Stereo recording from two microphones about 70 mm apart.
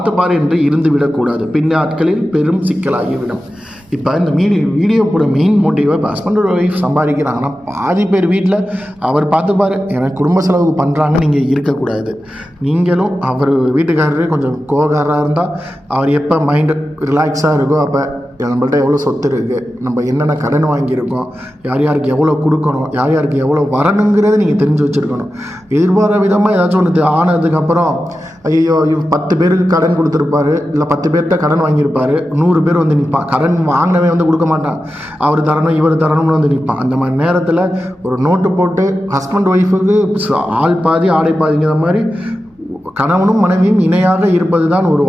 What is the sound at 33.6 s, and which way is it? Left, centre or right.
A man's voice, right.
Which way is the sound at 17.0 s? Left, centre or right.
Right.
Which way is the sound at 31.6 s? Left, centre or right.
Right.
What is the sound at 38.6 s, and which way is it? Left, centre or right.
A man's voice, right.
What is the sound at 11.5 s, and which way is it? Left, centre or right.
A man's voice, centre.